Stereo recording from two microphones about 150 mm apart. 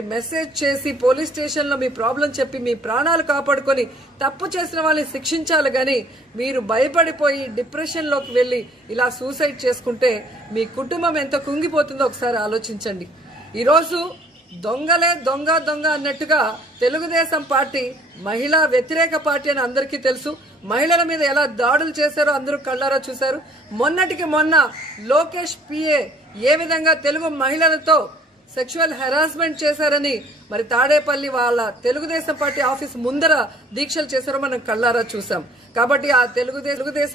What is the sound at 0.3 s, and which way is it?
A woman's voice, centre (ahead or behind).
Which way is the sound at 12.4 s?
5° right (ahead or behind).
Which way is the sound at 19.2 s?
Centre (ahead or behind).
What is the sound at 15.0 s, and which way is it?
A woman's voice, centre (ahead or behind).